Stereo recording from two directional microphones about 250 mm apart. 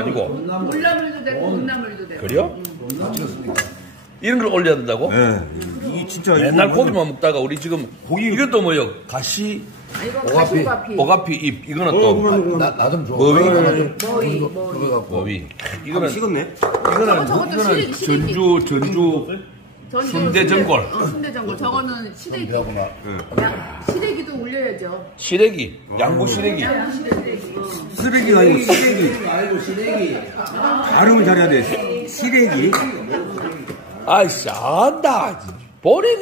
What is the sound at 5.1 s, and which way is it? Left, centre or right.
Speech, left.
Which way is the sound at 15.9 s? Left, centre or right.
Left.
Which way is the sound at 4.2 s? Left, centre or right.
Centre.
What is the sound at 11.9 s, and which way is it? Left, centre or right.
A man's voice, left.